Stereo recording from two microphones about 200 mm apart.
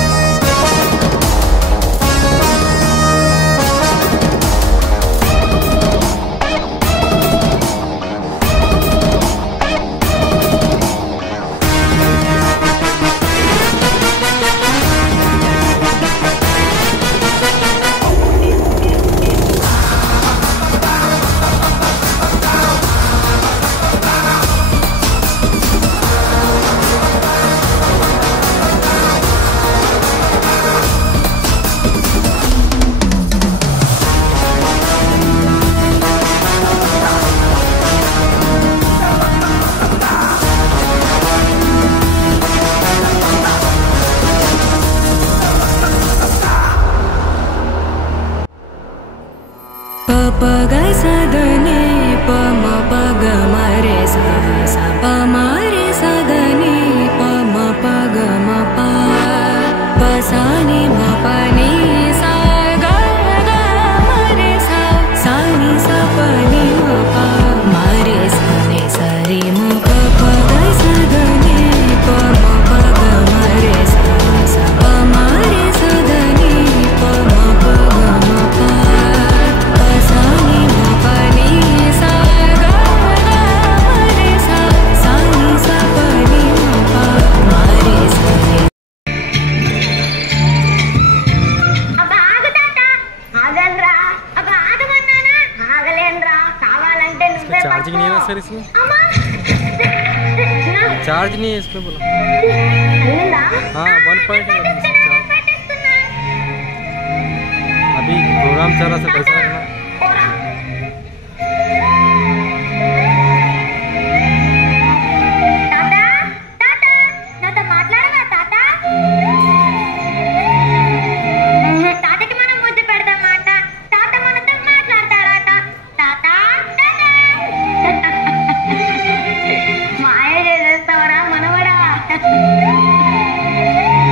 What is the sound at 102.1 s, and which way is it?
Speech, 60° right (ahead or behind).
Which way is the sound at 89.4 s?
55° right (ahead or behind).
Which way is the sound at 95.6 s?
60° right (ahead or behind).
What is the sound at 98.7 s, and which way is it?
Music, 60° right (ahead or behind).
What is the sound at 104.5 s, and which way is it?
Music, 60° right (ahead or behind).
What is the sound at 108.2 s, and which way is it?
Speech, 60° right (ahead or behind).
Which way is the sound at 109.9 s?
55° right (ahead or behind).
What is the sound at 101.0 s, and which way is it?
Speech, centre (ahead or behind).